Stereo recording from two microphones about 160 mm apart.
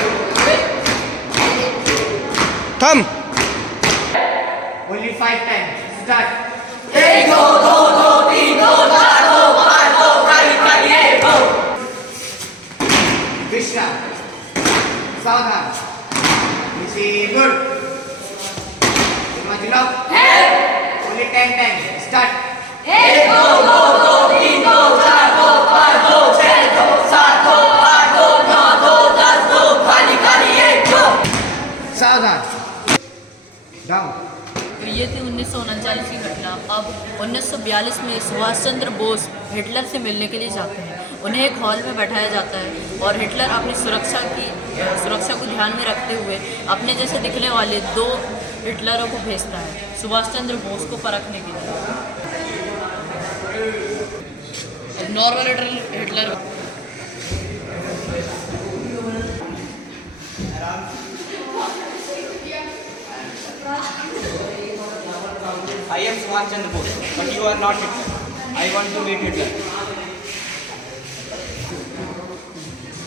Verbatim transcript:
थांब. Only five times. Start. एक दो दो दो तीन दो चार दो पाँच दो खाली खाली एक दो. विश्राम. सावधान. Easy. Good. Imagine. Only ten times. Start. एक दो दो दो तीन दो चार दो पाँच दो छह दो सात दो आठ दो नौ दो दस दो खाली खाली एक दो. सावधान. डाउन. तो ये थी उन्नीस सौ उनचालीस की घटना. अब उन्नीस सौ बयालीस में सुभाष चंद्र बोस हिटलर से मिलने के लिए जाते हैं. उन्हें एक हॉल में बैठाया जाता है और हिटलर अपनी सुरक्षा की सुरक्षा को ध्यान में रखते हुए अपने जैसे दिखने वाले दो हिटलरों को भेजता है सुभाष चंद्र बोस को परखने के लिए. Normal Hitler I am Subhash Chandra Bose, but you are not Hitler. I want to meet Hitler.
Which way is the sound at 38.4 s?
15° left (ahead or behind).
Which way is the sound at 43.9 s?
45° left (ahead or behind).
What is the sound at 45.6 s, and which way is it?
A woman's voice, 45° left (ahead or behind).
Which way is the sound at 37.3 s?
45° left (ahead or behind).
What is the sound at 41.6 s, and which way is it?
A woman's voice, 15° left (ahead or behind).